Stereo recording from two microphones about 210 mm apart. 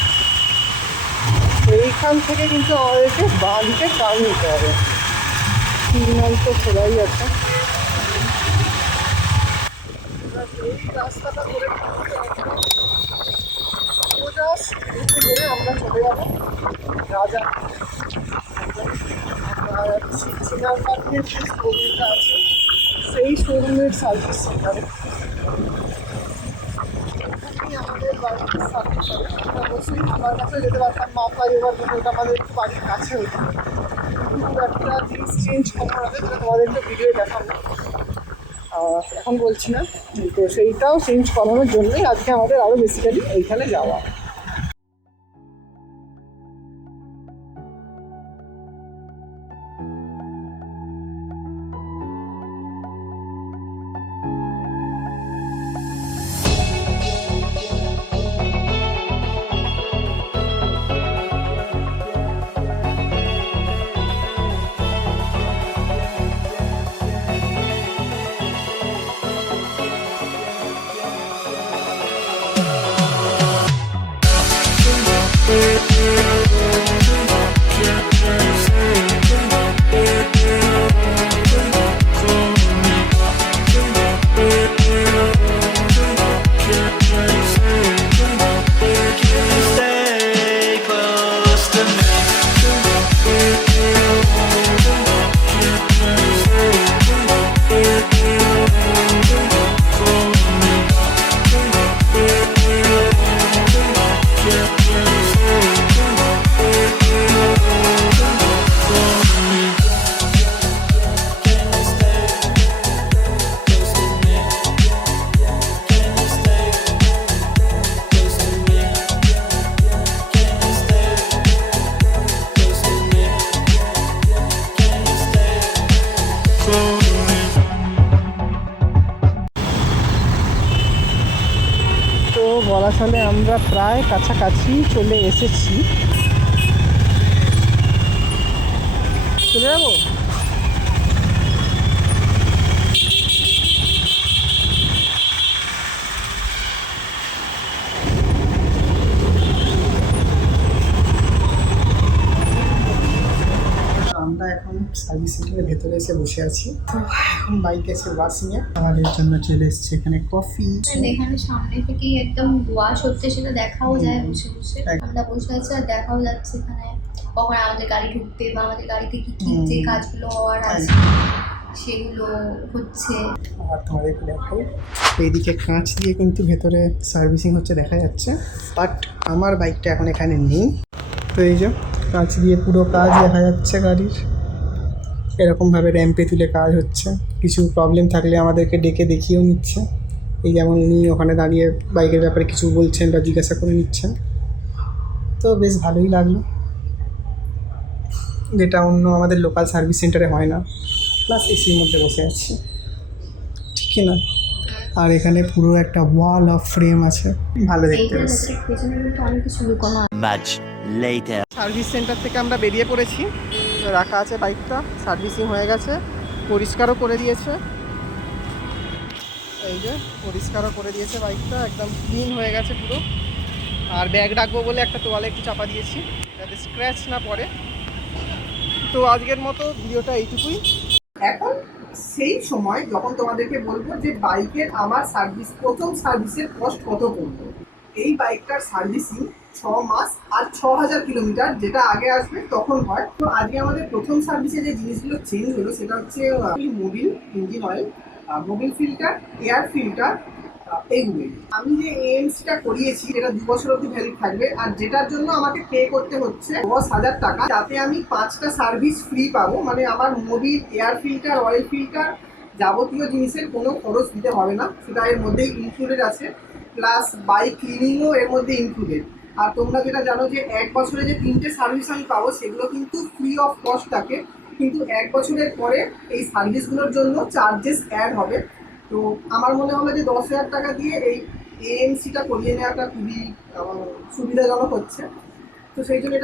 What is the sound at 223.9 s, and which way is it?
Speech, 20° left (ahead or behind).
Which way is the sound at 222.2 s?
15° left (ahead or behind).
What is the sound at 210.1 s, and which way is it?
Speech, centre (ahead or behind).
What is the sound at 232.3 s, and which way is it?
Speech, 5° left (ahead or behind).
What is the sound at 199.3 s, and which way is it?
Speech, 5° right (ahead or behind).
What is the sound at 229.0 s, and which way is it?
Speech, 10° left (ahead or behind).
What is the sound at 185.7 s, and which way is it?
Speech, centre (ahead or behind).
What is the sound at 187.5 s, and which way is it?
Speech, centre (ahead or behind).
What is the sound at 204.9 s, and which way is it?
Speech, 30° left (ahead or behind).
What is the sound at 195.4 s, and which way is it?
Speech, 15° right (ahead or behind).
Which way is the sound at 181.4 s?
10° right (ahead or behind).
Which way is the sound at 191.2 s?
5° right (ahead or behind).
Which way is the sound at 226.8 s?
15° left (ahead or behind).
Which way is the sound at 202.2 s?
55° left (ahead or behind).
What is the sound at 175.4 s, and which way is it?
Speech, 35° left (ahead or behind).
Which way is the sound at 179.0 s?
Centre (ahead or behind).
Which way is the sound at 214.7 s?
10° left (ahead or behind).